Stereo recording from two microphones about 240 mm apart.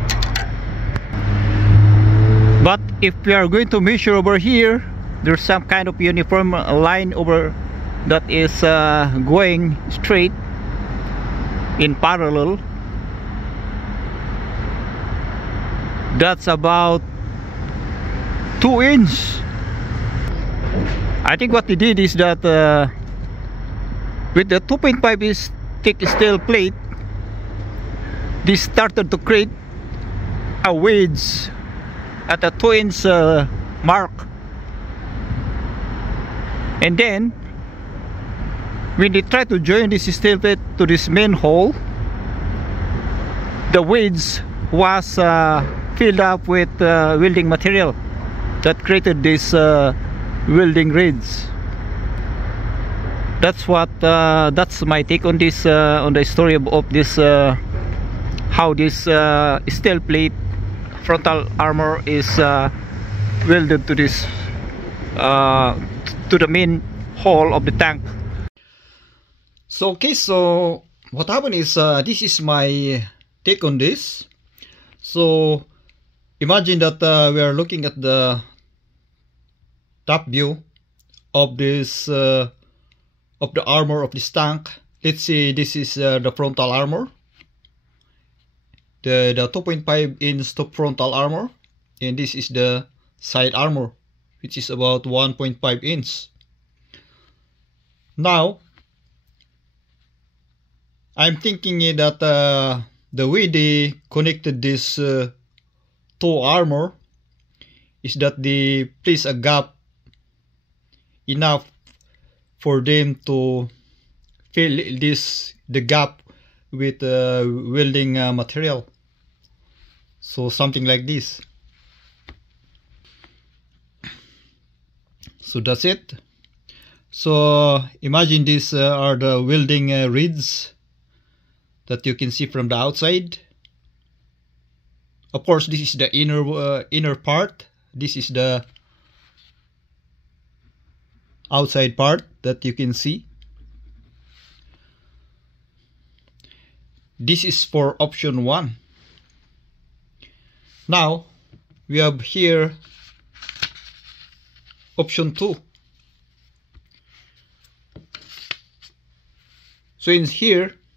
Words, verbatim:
But if we are going to measure over here, there's some kind of uniform line over that is uh, going straight in parallel. That's about two inches. I think what they did is that uh, with the two point five inch thick steel plate, they started to create a wedge at the two inch uh, mark, and then when they try to join this steel plate to this main hole, the wedge was uh, filled up with uh, welding material that created this uh, welding ridge. That's what uh, that's my take on this uh, on the story of, of this uh, how this uh, steel plate frontal armor is uh, welded to this uh, to the main hole of the tank. So okay, so what happened is uh, this is my take on this. So imagine that uh, we are looking at the top view of this uh, of the armor of this tank. Let's say this is uh, the frontal armor, the the two point five inch top frontal armor, and this is the side armor, which is about one point five inch. Now I'm thinking that uh, the way they connected this uh, two armor is that they place a gap enough for them to fill this the gap with uh, welding uh, material. So something like this. So that's it. So imagine these uh, are the welding uh, reeds that you can see from the outside. Of course, this is the inner uh, inner part. This is the outside part that you can see. This is for option one. Now we have here option two. So in here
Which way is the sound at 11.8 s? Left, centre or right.
Centre.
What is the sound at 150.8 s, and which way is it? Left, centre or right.
Speech, centre.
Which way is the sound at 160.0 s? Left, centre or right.
Centre.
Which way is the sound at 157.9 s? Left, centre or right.
Right.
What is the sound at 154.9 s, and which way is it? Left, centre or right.
Speech, centre.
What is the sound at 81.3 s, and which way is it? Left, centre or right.
Speech, centre.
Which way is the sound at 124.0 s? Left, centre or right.
Centre.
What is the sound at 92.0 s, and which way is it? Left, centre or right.
Speech, centre.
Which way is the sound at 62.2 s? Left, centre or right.
Right.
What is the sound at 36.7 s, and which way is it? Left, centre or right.
Speech, centre.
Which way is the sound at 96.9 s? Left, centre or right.
Centre.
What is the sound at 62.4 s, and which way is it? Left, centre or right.
Speech, centre.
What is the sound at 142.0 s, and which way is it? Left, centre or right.
Speech, centre.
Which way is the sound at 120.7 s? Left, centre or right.
Centre.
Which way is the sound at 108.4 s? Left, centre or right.
Centre.